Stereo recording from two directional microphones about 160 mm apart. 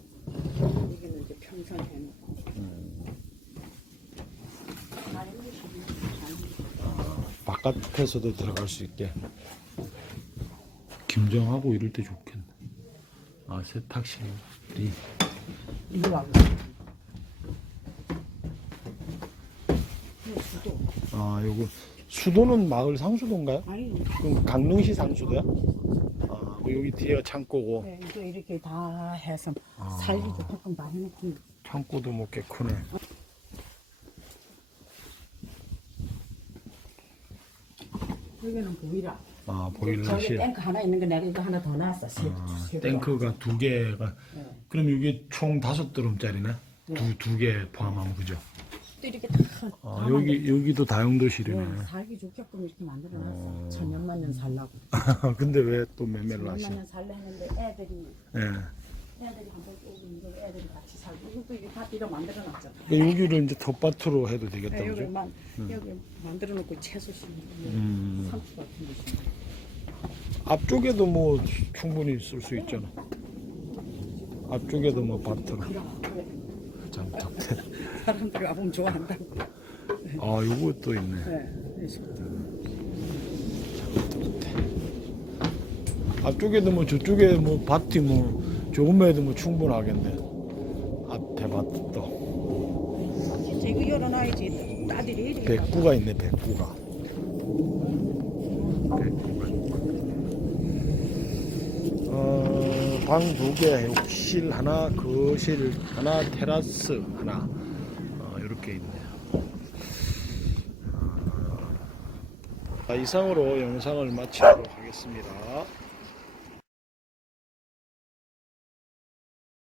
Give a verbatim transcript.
여기는 이제 평선 해놓고. 음. 아, 바깥에서도 들어갈 수 있게. 김장하고 이럴 때 좋겠네. 아, 세탁실이. 이거 하고. 수도. 아, 요거 수도는 마을 상수도인가요? 아니. 그럼 강릉시 상수도야? 아, 여기 뒤에가 창고고. 네, 이거 이렇게 다 해서 아. 살기도 팍팍 많이 놓고. 창고도 뭐 꽤 크네. 여기는 보일러. 아, 보일러실. 저기 탱크 하나 있는 거 내가 이거 하나 더 놨어. 세, 아, 세 탱크가 두 개가. 네. 그럼 이게 총 다섯 드럼짜리네? 네. 두, 두 개 포함하면 그죠? 또 이렇게 다. 아, 여기, 여기도 다용도실이네. 네, 살기 좋게끔 이렇게 만들어놨어. 어... 천년만 년 살라고. 근데 왜 또 매매를 하시나? 천년만 년 살라 했는데 애들이. 네. 애들이 한번 오고 이거 애들이 같이 살고. 이것도 이게 다 빌어 만들어놨잖아. 여기를 이제 덧밭으로 해도 되겠다. 네, 여기, 만, 음. 여기 만들어놓고 채소 심는 음. 상추 같은 거 심는. 앞쪽에도 뭐 충분히 쓸 수 있잖아. 앞쪽에도 뭐 밭으로. 참 덕대. 사람들이 와보면 좋아한다고. 네. 아, 요거 또 있네. 네, 있습니다. 앞쪽에도 뭐 저쪽에 뭐 밭이 뭐 조금만 해도 뭐 충분하겠네. 앞에 밭도. 진짜 이거 열어놔야지. 따들이 이렇게. 백구가 있네, 백구가. 백구가 있고. 어, 방 두 개, 욕실 하나, 거실 하나, 테라스 하나. 어, 이렇게 있네요. 어, 이상으로 영상을 마치도록 하겠습니다.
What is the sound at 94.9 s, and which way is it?
Dog, 75° left (ahead or behind).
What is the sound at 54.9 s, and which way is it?
Speech, 15° left (ahead or behind).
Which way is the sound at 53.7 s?
45° right (ahead or behind).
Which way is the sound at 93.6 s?
60° left (ahead or behind).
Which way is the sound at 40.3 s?
65° right (ahead or behind).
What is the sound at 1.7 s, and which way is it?
Speech, 65° left (ahead or behind).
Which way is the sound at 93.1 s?
20° left (ahead or behind).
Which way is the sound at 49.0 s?
65° right (ahead or behind).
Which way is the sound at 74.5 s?
10° left (ahead or behind).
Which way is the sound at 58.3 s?
15° left (ahead or behind).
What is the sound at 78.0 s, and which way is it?
A woman's voice, 85° left.